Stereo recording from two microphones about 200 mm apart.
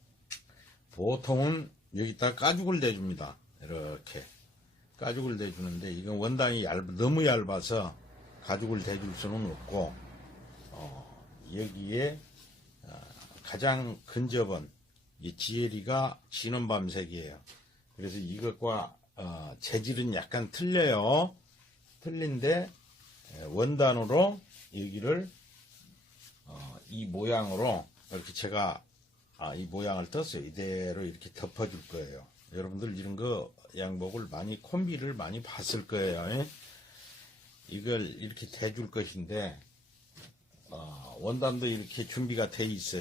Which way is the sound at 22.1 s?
15° left (ahead or behind).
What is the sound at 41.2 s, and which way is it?
Speech, 15° left (ahead or behind).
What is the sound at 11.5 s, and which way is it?
Speech, 15° left (ahead or behind).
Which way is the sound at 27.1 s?
15° left (ahead or behind).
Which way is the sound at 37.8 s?
20° left (ahead or behind).